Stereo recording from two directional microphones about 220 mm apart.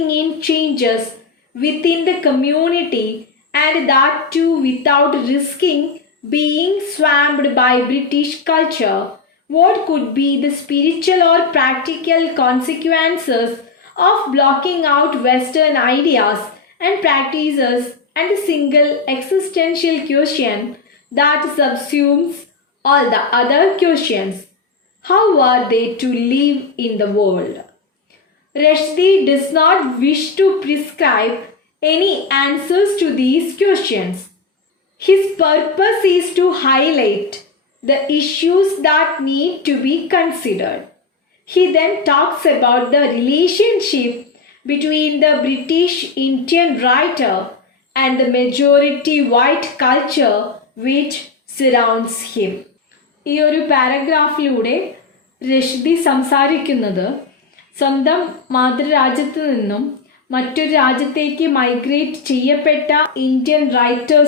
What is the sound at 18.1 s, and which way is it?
A woman's voice, 45° left (ahead or behind).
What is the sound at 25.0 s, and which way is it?
A woman's voice, 45° left (ahead or behind).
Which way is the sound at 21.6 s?
45° left (ahead or behind).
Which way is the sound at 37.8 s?
45° left (ahead or behind).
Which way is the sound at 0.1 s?
45° left (ahead or behind).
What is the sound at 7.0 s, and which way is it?
A woman's voice, 45° left (ahead or behind).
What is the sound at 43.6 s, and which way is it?
A woman's voice, 50° left (ahead or behind).